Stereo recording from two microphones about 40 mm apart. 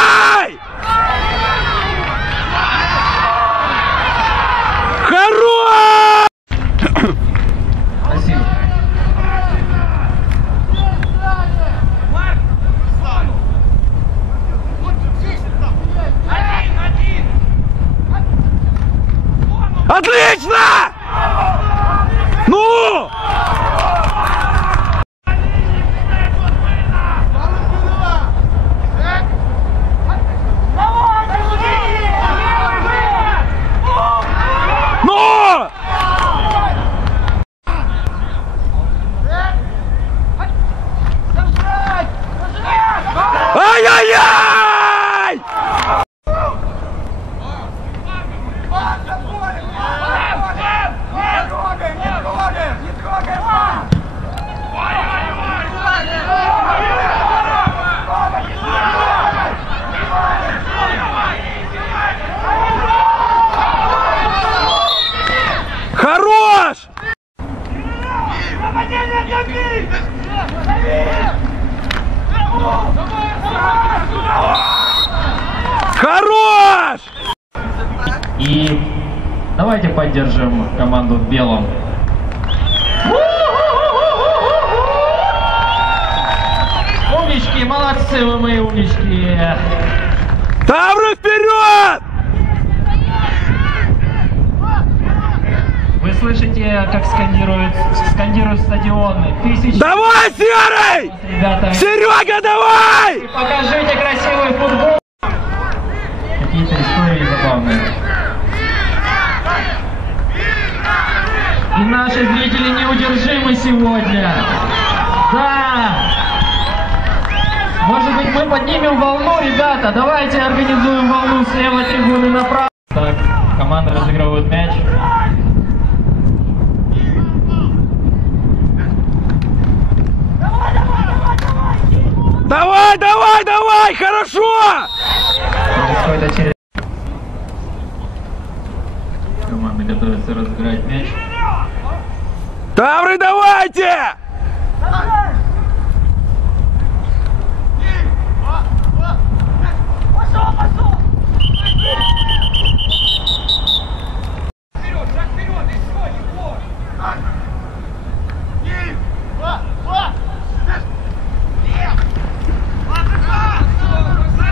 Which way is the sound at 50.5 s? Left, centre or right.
Centre.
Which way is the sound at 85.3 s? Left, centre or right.
Centre.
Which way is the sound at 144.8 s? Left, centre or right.
Centre.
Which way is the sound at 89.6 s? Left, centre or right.
Centre.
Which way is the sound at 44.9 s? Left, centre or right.
Centre.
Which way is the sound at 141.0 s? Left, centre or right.
Centre.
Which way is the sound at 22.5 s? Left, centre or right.
Centre.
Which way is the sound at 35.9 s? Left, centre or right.
Right.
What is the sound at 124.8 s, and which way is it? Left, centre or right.
Speech, centre.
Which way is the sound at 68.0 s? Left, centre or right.
Centre.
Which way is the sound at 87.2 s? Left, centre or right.
Centre.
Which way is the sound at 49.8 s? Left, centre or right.
Centre.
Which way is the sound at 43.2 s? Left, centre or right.
Centre.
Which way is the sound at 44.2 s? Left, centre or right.
Right.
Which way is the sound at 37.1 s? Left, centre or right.
Centre.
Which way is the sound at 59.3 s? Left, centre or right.
Centre.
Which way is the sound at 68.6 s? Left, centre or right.
Centre.